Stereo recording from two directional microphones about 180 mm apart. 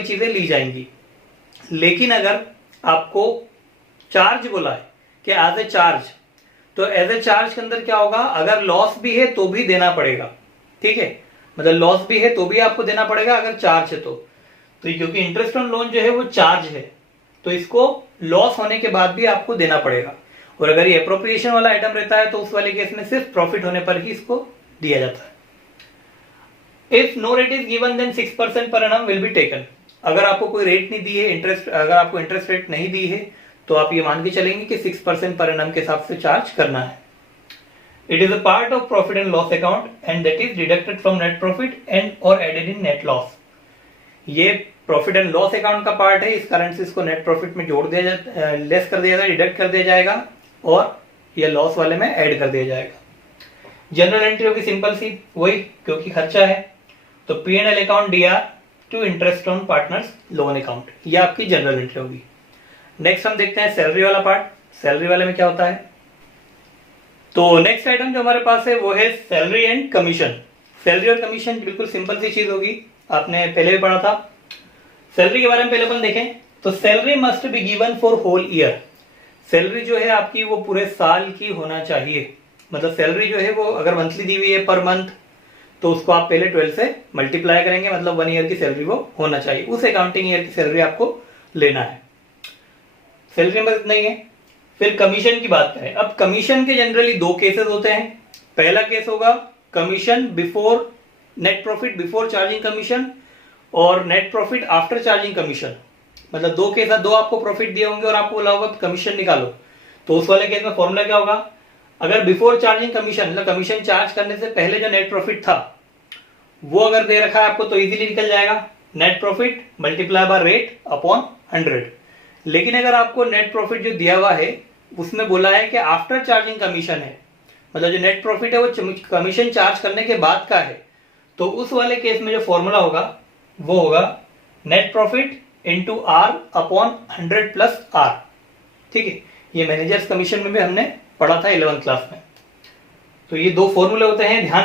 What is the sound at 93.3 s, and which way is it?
Speech, 20° left (ahead or behind).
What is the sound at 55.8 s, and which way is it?
Speech, 10° left (ahead or behind).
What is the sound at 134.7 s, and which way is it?
Speech, 10° left (ahead or behind).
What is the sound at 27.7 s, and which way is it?
Speech, 10° left (ahead or behind).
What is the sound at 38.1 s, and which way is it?
Speech, 10° left (ahead or behind).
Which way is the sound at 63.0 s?
15° left (ahead or behind).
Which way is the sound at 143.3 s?
15° left (ahead or behind).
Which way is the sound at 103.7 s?
15° left (ahead or behind).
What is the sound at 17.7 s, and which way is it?
Speech, 15° left (ahead or behind).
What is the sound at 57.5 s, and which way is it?
Speech, 10° left (ahead or behind).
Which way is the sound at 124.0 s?
15° left (ahead or behind).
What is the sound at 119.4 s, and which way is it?
Speech, 15° left (ahead or behind).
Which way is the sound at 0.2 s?
15° left (ahead or behind).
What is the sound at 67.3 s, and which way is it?
Speech, 15° left (ahead or behind).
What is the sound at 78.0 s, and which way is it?
Speech, 15° left (ahead or behind).